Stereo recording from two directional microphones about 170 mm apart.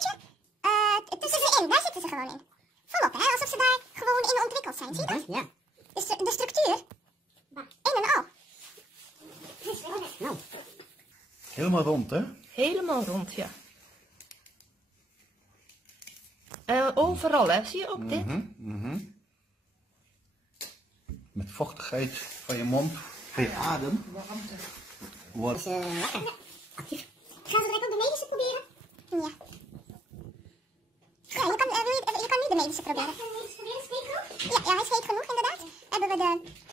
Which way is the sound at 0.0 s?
Centre (ahead or behind).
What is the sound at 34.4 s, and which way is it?
Speech, 5° right (ahead or behind).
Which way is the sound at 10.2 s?
5° right (ahead or behind).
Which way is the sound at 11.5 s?
5° left (ahead or behind).